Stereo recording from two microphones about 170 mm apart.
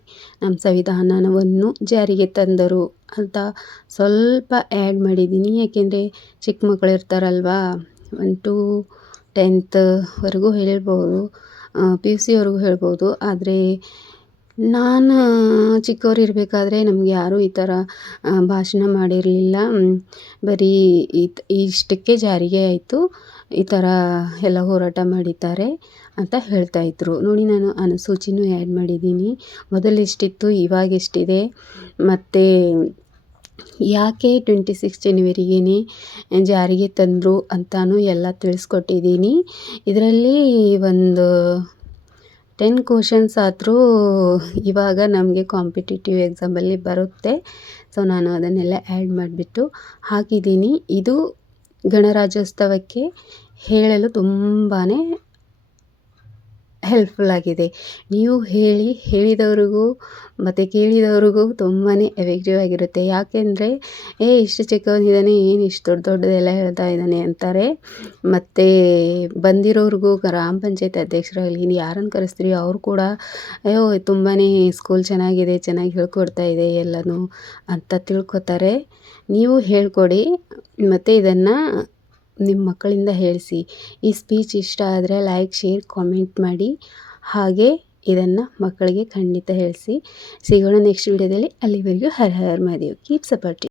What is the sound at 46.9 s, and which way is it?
Speech, 20° left (ahead or behind).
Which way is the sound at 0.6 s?
25° left (ahead or behind).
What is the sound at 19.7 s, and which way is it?
Speech, 15° left (ahead or behind).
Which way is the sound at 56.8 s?
20° left (ahead or behind).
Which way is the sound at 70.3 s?
20° left (ahead or behind).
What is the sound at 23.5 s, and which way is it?
A woman's voice, 25° left (ahead or behind).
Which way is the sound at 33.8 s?
35° left (ahead or behind).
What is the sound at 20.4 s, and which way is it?
Speech, 25° left (ahead or behind).